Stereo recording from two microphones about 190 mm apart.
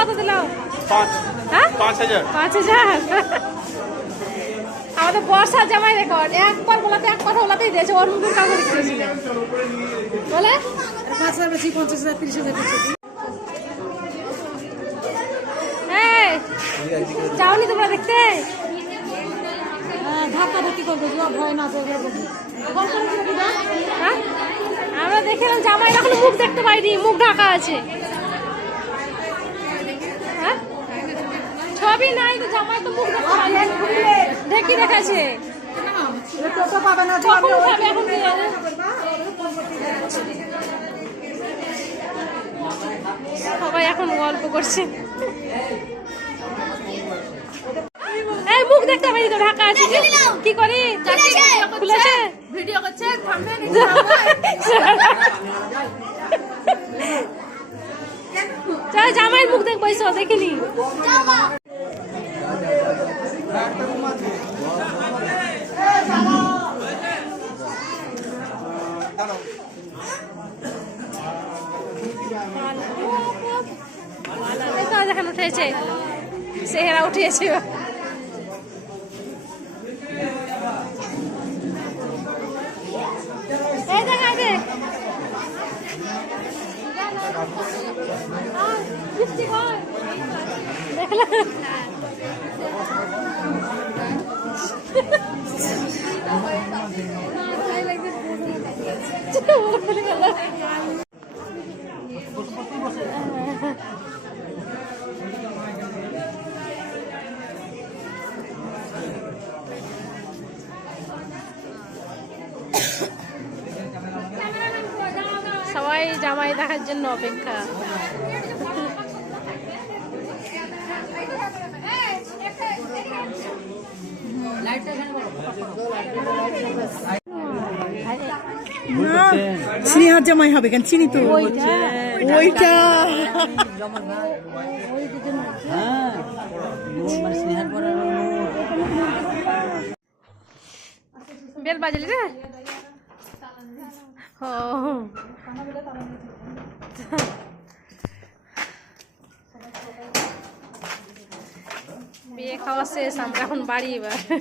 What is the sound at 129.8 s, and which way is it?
A woman's voice, 60° left (ahead or behind).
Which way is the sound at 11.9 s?
50° right (ahead or behind).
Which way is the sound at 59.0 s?
Centre (ahead or behind).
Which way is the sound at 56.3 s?
Centre (ahead or behind).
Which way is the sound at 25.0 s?
5° right (ahead or behind).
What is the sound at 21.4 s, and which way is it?
Speech, 25° right (ahead or behind).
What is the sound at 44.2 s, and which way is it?
Chatter, centre (ahead or behind).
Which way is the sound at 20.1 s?
25° right (ahead or behind).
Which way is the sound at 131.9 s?
10° right (ahead or behind).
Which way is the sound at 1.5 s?
5° right (ahead or behind).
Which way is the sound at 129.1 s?
80° left.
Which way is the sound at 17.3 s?
15° right (ahead or behind).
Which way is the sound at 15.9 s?
Centre (ahead or behind).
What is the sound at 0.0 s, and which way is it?
Chatter, 10° right (ahead or behind).